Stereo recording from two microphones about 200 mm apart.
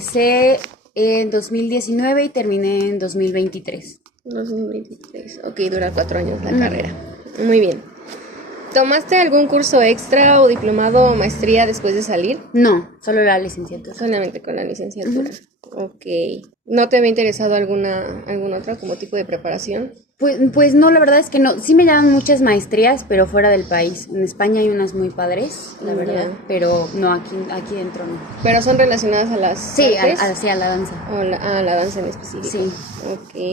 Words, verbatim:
Empecé en dos mil diecinueve y terminé en dos mil veintitrés. dos mil veintitrés, ok, dura cuatro años la mm. carrera. Muy bien. ¿Tomaste algún curso extra o diplomado o maestría después de salir? No, solo la licenciatura. Solamente con la licenciatura. Uh-huh. Ok. ¿No te había interesado alguna, alguna otra como tipo de preparación? Pues, pues no, la verdad es que no. Sí me llaman muchas maestrías, pero fuera del país. En España hay unas muy padres, la verdad, yeah. pero no, aquí, aquí dentro no. ¿Pero son relacionadas a las Sí, a, a, sí, a la danza. O la, a la danza en específico. Sí. Ok.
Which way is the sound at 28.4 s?
30° right (ahead or behind).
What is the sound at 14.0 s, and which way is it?
A woman's voice, 30° right (ahead or behind).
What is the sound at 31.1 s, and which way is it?
A woman's voice, 35° right (ahead or behind).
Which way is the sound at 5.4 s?
35° right (ahead or behind).